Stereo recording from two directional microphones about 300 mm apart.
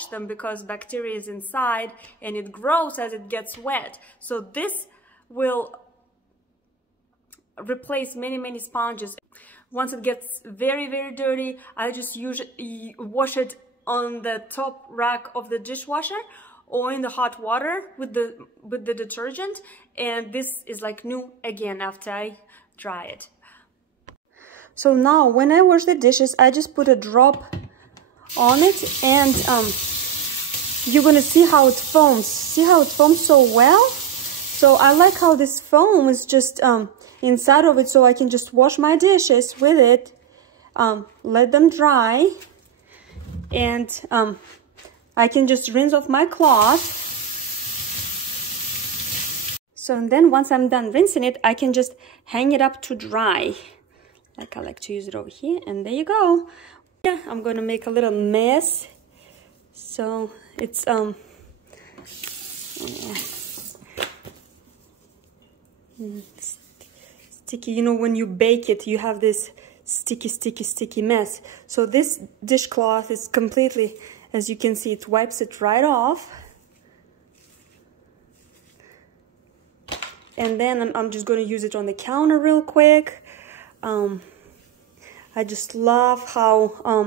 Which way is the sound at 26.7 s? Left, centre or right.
Right.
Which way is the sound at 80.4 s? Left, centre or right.
Centre.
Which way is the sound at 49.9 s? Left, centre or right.
Centre.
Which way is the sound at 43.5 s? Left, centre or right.
Centre.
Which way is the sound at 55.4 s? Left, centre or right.
Centre.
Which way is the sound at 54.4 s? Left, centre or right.
Left.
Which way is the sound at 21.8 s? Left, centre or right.
Centre.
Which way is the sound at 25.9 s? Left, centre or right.
Right.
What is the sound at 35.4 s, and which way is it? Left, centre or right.
Speech, centre.